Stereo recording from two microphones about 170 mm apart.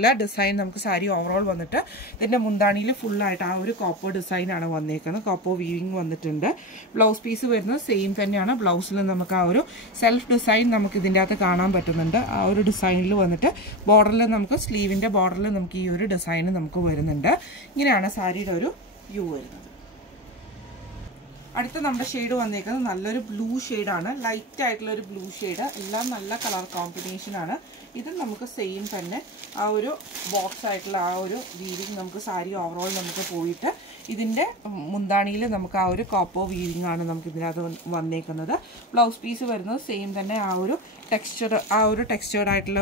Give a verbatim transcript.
Design നമുക്ക് sari overall വന്നിട്ട് ഇതിൻ്റെ മുന്താണിയിൽ ഫുള്ളായിട്ട് ആ ഒരു കോപ്പോ ഡിസൈനാണ് വന്നേക്കുന്നത്. കോപ്പോ വീവിങ് വന്നിട്ടുണ്ട്. ബ്ലൗസ് പീസ് വരുന്നത് സെയിം തന്നെയാണ്. ബ്ലൗസിൽ നമുക്ക് ആ ഒരു സെൽഫ് ഡിസൈൻ നമുക്ക് ഇതിൻ്റെ അകത്ത് കാണാൻ പറ്റുന്നുണ്ട്. ആ ഒരു ഡിസൈനിൽ വന്നിട്ട് ബോർഡറിൽ നമുക്ക് സ്ലീവിൻ്റെ ബോർഡറിൽ നമുക്ക് ഈ ഒരു ഡിസൈൻ നമുക്ക് വരുന്നുണ്ട്. ഇങ്ങനെയാണ് സാരിയുടെ ഒരു വ്യൂ വരുന്നത്. അടുത്ത നമ്മുടെ ഷെയ്ഡ് വന്നേക്കുന്നത് നല്ലൊരു ബ്ലൂ ഷെയ്ഡാണ്. ലൈറ്റ് ആയിട്ടുള്ള ഒരു ബ്ലൂ ഷെയ്ഡ്. എല്ലാം നല്ല കളർ കോമ്പിനേഷനാണ്. ഇത് നമുക്ക് സെയിം തന്നെ ആ ഒരു ബോക്സ് ആയിട്ടുള്ള ആ ഒരു വീവിങ് നമുക്ക് സാരി ഓവറോൾ നമുക്ക് പോയിട്ട് ഇതിൻ്റെ മുന്താണിയിൽ നമുക്ക് ആ ഒരു കോപ്പോ വീവിങ് ആണ് നമുക്ക് ഇതിനകത്ത് വന്നേക്കുന്നത്. ബ്ലൗസ് പീസ് വരുന്നത് സെയിം തന്നെ ആ ഒരു ടെക്സ്ചർ ആ ഒരു ടെക്സ്ചേർഡ് ആയിട്ടുള്ള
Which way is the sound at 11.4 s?
85° left.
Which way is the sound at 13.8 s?
75° left (ahead or behind).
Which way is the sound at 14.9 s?
90° left.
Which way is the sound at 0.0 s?
70° left (ahead or behind).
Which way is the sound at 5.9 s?
60° left (ahead or behind).